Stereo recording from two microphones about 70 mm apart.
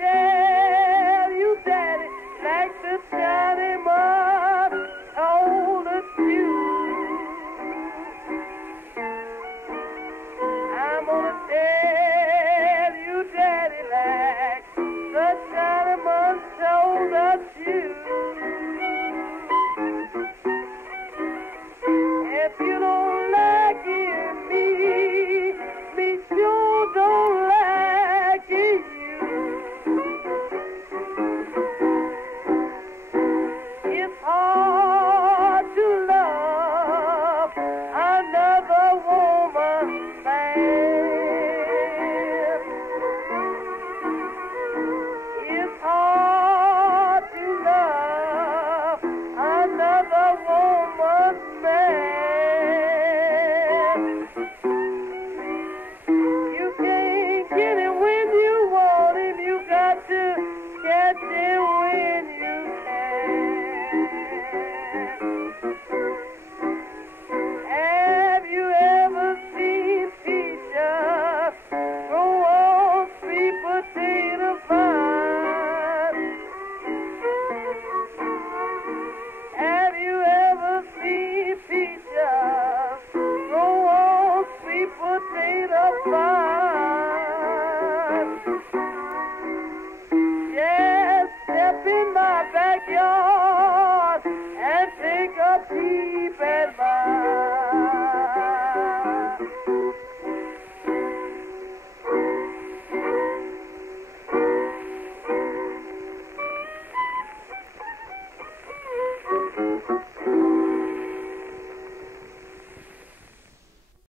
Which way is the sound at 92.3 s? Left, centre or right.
Right.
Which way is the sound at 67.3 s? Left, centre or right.
Right.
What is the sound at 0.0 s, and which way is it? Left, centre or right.
Music, right.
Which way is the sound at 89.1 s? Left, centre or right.
Right.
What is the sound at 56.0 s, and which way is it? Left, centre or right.
Music, right.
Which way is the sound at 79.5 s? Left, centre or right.
Right.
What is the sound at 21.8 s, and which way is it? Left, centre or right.
Music, right.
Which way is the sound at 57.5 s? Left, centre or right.
Right.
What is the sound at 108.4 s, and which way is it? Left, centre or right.
Music, right.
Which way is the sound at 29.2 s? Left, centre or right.
Right.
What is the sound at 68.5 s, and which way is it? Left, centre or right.
Music, right.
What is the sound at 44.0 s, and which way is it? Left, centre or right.
Music, right.